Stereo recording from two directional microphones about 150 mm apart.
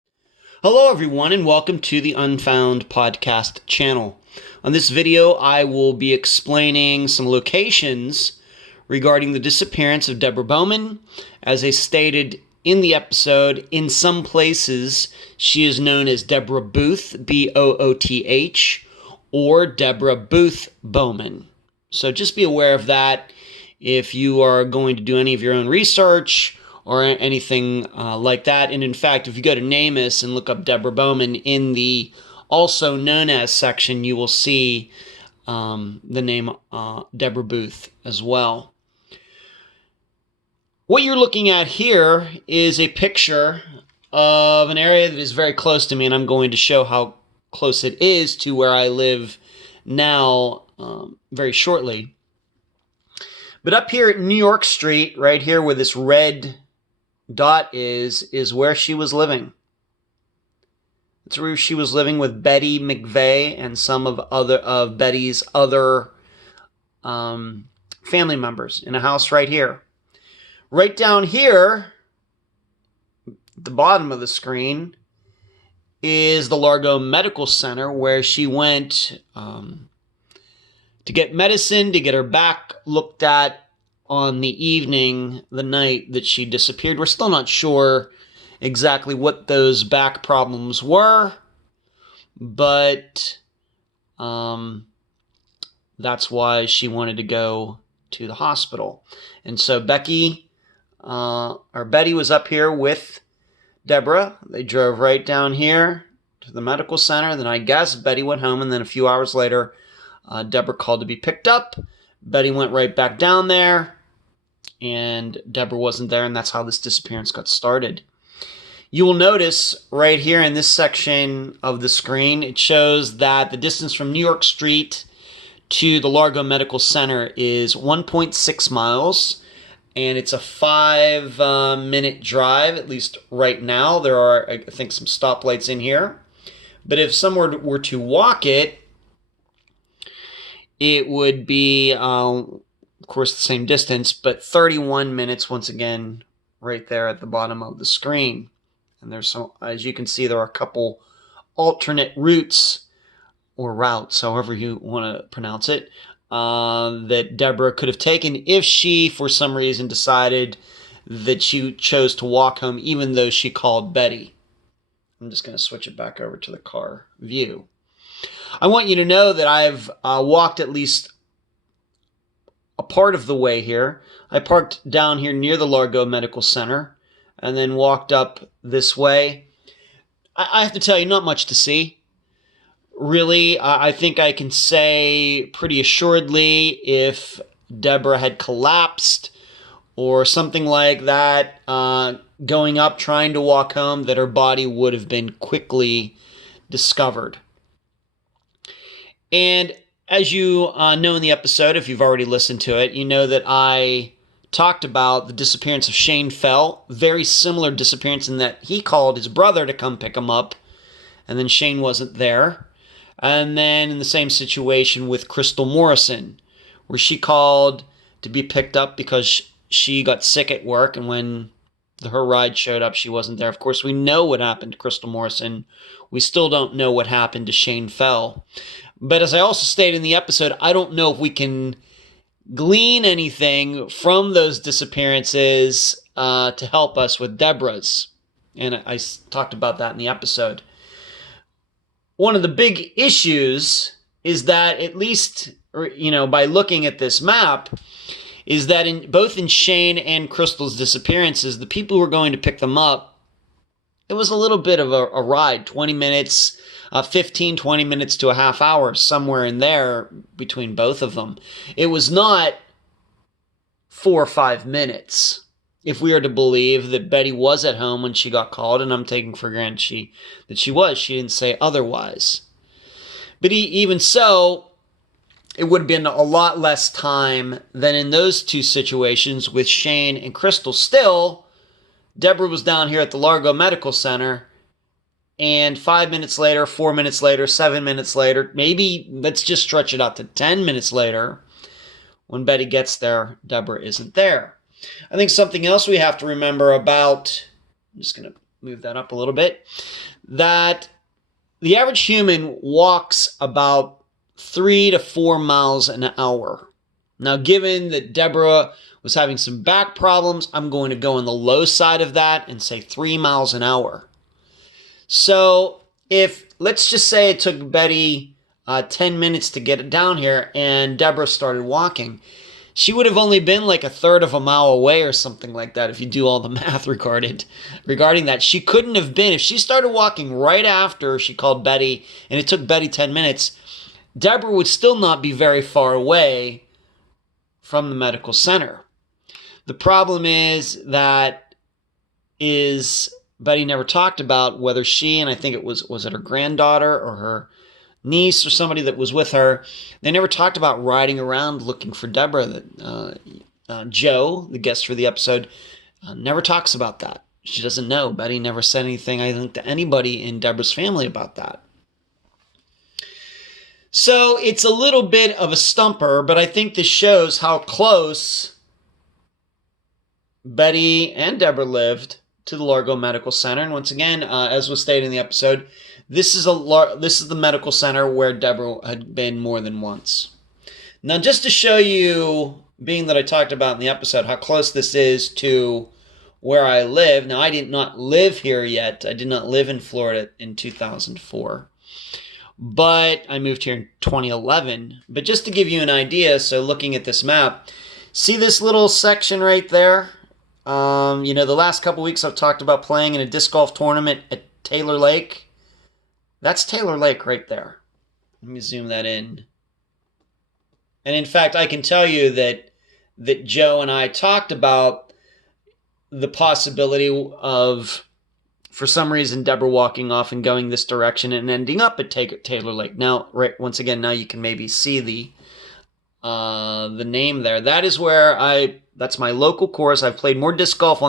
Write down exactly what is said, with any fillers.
Hello everyone and welcome to the Unfound Podcast channel. On this video I will be explaining some locations regarding the disappearance of Deborah Bowman. As I stated in the episode, in some places she is known as Deborah Booth, B O O T H, or Deborah Booth Bowman. So just be aware of that if you are going to do any of your own research or anything uh, like that. And in fact, if you go to NamUs and look up Deborah Bowman in the also known as section, you will see um, the name uh, Deborah Booth as well. What you're looking at here is a picture of an area that is very close to me, and I'm going to show how close it is to where I live now um, very shortly. But up here at New York Street, right here where this red dot is, is where she was living. It's where she was living with Betty McVeigh and some of other of Betty's other um, family members in a house right here. Right down here, at the bottom of the screen, is the Largo Medical Center where she went um, to get medicine, to get her back looked at on the evening, the night that she disappeared. We're still not sure exactly what those back problems were, but um, that's why she wanted to go to the hospital. And so Becky, uh, or Betty was up here with Deborah. They drove right down here to the medical center. Then I guess Betty went home, and then a few hours later, uh, Deborah called to be picked up. Betty went right back down there, and Deborah wasn't there, and that's how this disappearance got started. You will notice right here in this section of the screen, it shows that the distance from New York Street to the Largo Medical Center is one point six miles, and it's a five uh, minute drive, at least right now. There are, I think, some stoplights in here. But if someone were to walk it, it would be, uh, of course, the same distance, but thirty-one minutes, once again, right there at the bottom of the screen. And there's some, as you can see, there are a couple alternate routes, or routes, however you want to pronounce it, uh, that Deborah could have taken if she, for some reason, decided that she chose to walk home, even though she called Betty. I'm just going to switch it back over to the car view. I want you to know that I've uh, walked at least a part of the way here. I parked down here near the Largo Medical Center and then walked up this way. I, I have to tell you, not much to see. Really, I, I think I can say pretty assuredly if Deborah had collapsed or something like that, uh, going up, trying to walk home, that her body would have been quickly discovered. And as you uh, know in the episode, if you've already listened to it, you know that I talked about the disappearance of Shane Fell. Very similar disappearance in that he called his brother to come pick him up, and then Shane wasn't there. And then in the same situation with Crystal Morrison, where she called to be picked up because she got sick at work, and when her ride showed up. She wasn't there. Of course, we know what happened to Crystal Morrison. We still don't know what happened to Shane Fell. But as I also stated in the episode, I don't know if we can glean anything from those disappearances uh, to help us with Deborah's. And I, I talked about that in the episode. One of the big issues is that, at least, you know, by looking at this map, is that in both in Shane and Crystal's disappearances, the people who were going to pick them up, it was a little bit of a, a ride, twenty minutes, uh, fifteen, twenty minutes to a half hour, somewhere in there between both of them. It was not four or five minutes. If we are to believe that Betty was at home when she got called, and I'm taking for granted she, that she was, she didn't say otherwise. But he, even so, it would have been a lot less time than in those two situations with Shane and Crystal. Still, Deborah was down here at the Largo Medical Center, and five minutes later, four minutes later, seven minutes later, maybe let's just stretch it out to ten minutes later, when Betty gets there, Deborah isn't there. I think something else we have to remember about, I'm just going to move that up a little bit, that the average human walks about three to four miles an hour. Now, given that Deborah was having some back problems, I'm going to go on the low side of that and say three miles an hour. So if, let's just say it took Betty uh, ten minutes to get it down here and Deborah started walking, she would have only been like a third of a mile away or something like that if you do all the math regarding, regarding that. She couldn't have been, if she started walking right after she called Betty and it took Betty ten minutes, Deborah would still not be very far away from the medical center. The problem is that is Betty never talked about whether she, and I think it was, was it her granddaughter or her niece or somebody that was with her, they never talked about riding around looking for Deborah. That uh, uh, Joe, the guest for the episode, uh, never talks about that. She doesn't know. Betty never said anything, I think, to anybody in Deborah's family about that. So it's a little bit of a stumper, but I think this shows how close Betty and Deborah lived to the Largo Medical Center. And once again, uh, as was stated in the episode, This is a this is the medical center where Deborah had been more than once. Now, just to show you, being that I talked about in the episode, how close this is to where I live. Now, I did not live here yet. I did not live in Florida in two thousand four. But I moved here in twenty eleven. But just to give you an idea, so looking at this map, see this little section right there? Um, you know, the last couple weeks I've talked about playing in a disc golf tournament at Taylor Lake. That's Taylor Lake right there. Let me zoom that in. And in fact, I can tell you that that Joe and I talked about the possibility of, for some reason, Deborah walking off and going this direction and ending up at Taylor Lake. Now, right, once again, now you can maybe see the uh, the name there. That is where I, that's my local course. I've played more disc golf on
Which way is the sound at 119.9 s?
25° left (ahead or behind).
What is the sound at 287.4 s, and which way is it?
Speech, 20° left (ahead or behind).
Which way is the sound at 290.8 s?
35° left (ahead or behind).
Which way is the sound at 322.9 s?
40° left (ahead or behind).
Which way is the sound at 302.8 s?
30° left (ahead or behind).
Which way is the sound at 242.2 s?
25° left (ahead or behind).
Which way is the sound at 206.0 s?
45° left (ahead or behind).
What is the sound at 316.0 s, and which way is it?
Speech, 25° left (ahead or behind).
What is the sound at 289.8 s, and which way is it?
Speech, 55° left (ahead or behind).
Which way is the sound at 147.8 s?
35° left (ahead or behind).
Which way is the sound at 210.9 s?
25° left (ahead or behind).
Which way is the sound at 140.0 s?
40° left (ahead or behind).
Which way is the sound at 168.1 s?
35° left (ahead or behind).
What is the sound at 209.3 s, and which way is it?
Speech, 40° left (ahead or behind).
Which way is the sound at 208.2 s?
25° left (ahead or behind).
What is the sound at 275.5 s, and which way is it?
Speech, 25° left (ahead or behind).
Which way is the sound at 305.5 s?
45° left (ahead or behind).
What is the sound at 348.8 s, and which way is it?
Speech, 50° left (ahead or behind).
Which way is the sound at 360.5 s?
60° left (ahead or behind).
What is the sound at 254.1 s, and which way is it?
Speech, 35° left (ahead or behind).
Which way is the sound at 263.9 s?
25° left (ahead or behind).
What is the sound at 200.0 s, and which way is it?
Speech, 50° left (ahead or behind).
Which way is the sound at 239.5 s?
30° left (ahead or behind).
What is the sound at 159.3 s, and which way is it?
Speech, 35° left (ahead or behind).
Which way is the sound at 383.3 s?
45° left (ahead or behind).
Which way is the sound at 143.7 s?
35° left (ahead or behind).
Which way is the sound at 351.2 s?
25° left (ahead or behind).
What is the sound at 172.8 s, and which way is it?
Speech, 25° left (ahead or behind).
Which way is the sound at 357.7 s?
35° left (ahead or behind).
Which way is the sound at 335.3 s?
40° left (ahead or behind).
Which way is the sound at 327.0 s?
45° left (ahead or behind).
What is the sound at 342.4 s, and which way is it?
Speech, 35° left (ahead or behind).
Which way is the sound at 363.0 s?
50° left (ahead or behind).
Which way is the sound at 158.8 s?
50° left (ahead or behind).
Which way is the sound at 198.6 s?
35° left (ahead or behind).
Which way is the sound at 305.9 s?
35° left (ahead or behind).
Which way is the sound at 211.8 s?
45° left (ahead or behind).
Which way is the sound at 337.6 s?
35° left (ahead or behind).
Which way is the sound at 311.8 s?
50° left (ahead or behind).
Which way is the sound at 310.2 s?
25° left (ahead or behind).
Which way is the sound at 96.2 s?
35° left (ahead or behind).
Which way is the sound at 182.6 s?
40° left (ahead or behind).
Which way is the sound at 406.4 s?
30° left (ahead or behind).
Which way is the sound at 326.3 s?
55° left (ahead or behind).